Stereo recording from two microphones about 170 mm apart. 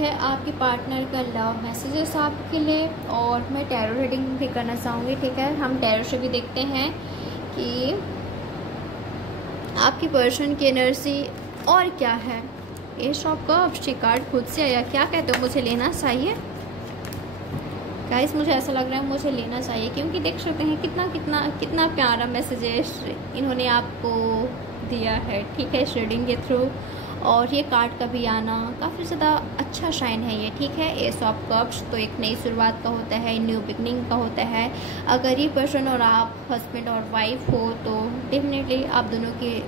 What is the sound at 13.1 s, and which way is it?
A woman's voice, 60° right (ahead or behind).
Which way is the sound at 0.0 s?
30° right (ahead or behind).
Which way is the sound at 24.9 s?
40° right (ahead or behind).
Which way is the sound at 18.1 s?
35° right (ahead or behind).